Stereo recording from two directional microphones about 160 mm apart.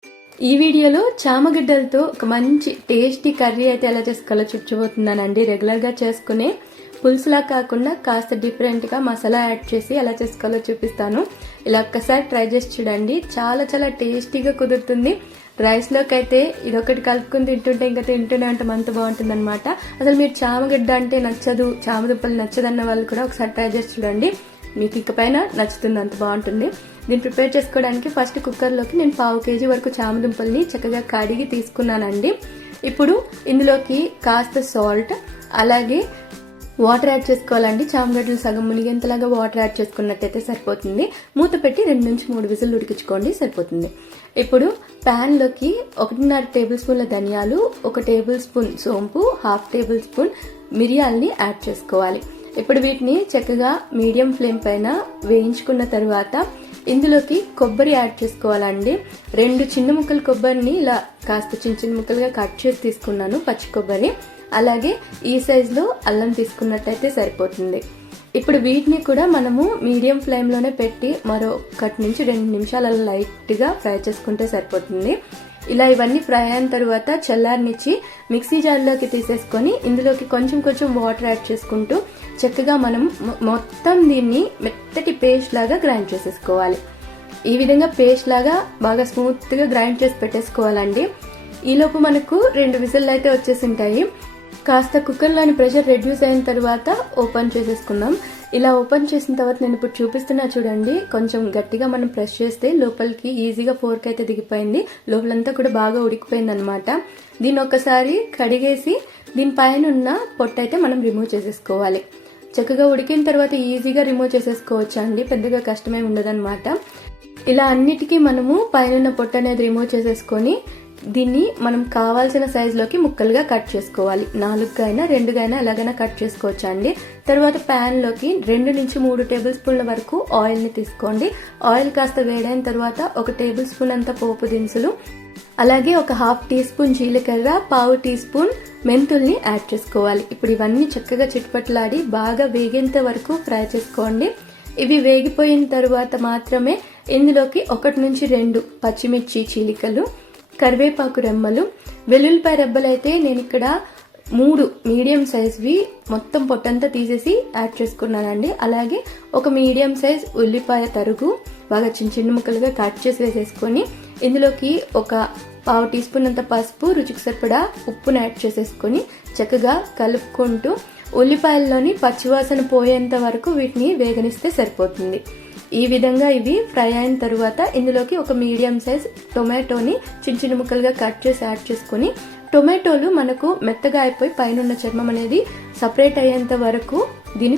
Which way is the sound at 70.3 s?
20° left (ahead or behind).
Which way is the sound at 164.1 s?
20° left (ahead or behind).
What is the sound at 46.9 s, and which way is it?
Speech, 20° left (ahead or behind).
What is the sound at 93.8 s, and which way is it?
A woman's voice, 20° left (ahead or behind).